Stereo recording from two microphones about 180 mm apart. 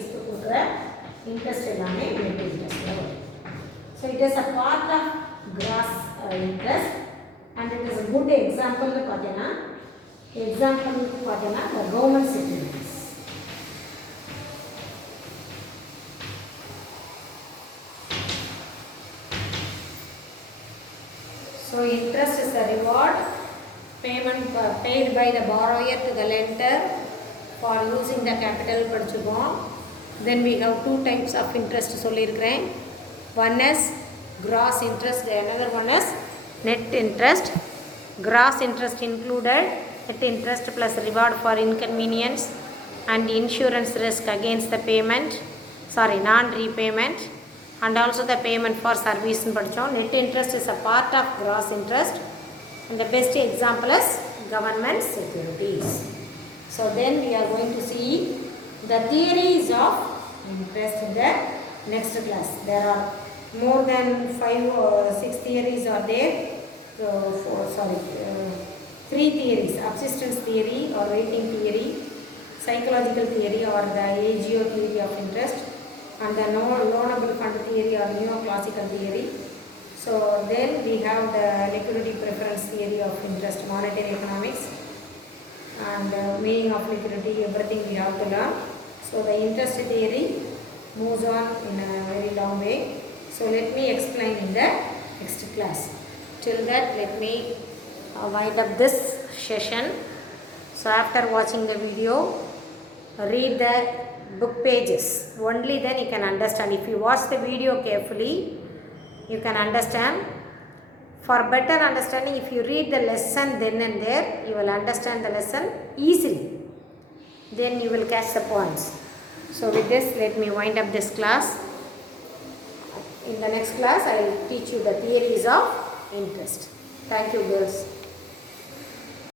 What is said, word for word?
கொடுக்குற இன்ட்ரெஸ்ட் எல்லாமே நெட் இன்ட்ரெஸ்ட்டில் வரும். So it is a part of cross interest and it is a good எக்ஸாம்பிள்னு பார்த்தீங்கன்னா example பார்த்தீங்கன்னா the government securities. So interest is the reward payment paid by the borrower to the lender for using the capital படிச்சுப்போம். Then we have two types of interest சொல்லியிருக்கிறேன். One is gross interest, another one is net interest. Gross interest included net interest plus reward for inconvenience and insurance risk against the payment, sorry non-repayment, and also the payment for service னு படிச்சோம். Net interest is a part of gross interest and the best example is government securities. So then we are going to see the theories of interest in the next class. There are more than five or six theories are there. So four, sorry uh, three theories: subsistence theory or rating theory, psychological theory or the A G O theory of interest, and the loanable fund theory or neoclassical theory. So then we have the liquidity preference theory of interest, monetary economics, and uh, meaning of liquidity, everything we have to learn. So the interest theory moves on in a very long way. So let me explain in the next class. Till that, let me uh, wind up this session. So after watching the video, read the book pages. Only then you can understand. If you watch the video carefully, you can understand. For better understanding, if you read the lesson then and there, you will understand the lesson easily. Then you will catch the points. So with this, let me wind up this class. In the next class, I will teach you the theories of interest. Thank you, girls.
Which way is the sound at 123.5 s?
20° left (ahead or behind).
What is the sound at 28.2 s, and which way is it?
A woman's voice, 60° left (ahead or behind).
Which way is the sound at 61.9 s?
75° left (ahead or behind).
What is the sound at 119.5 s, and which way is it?
A woman's voice, 10° right (ahead or behind).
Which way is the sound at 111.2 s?
15° left (ahead or behind).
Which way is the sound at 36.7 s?
Centre (ahead or behind).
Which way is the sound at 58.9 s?
70° left (ahead or behind).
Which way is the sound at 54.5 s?
15° left (ahead or behind).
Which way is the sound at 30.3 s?
60° left (ahead or behind).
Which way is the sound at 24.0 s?
70° left (ahead or behind).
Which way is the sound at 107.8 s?
15° left (ahead or behind).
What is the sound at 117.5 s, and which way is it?
A woman's voice, 15° left (ahead or behind).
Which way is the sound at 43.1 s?
5° left (ahead or behind).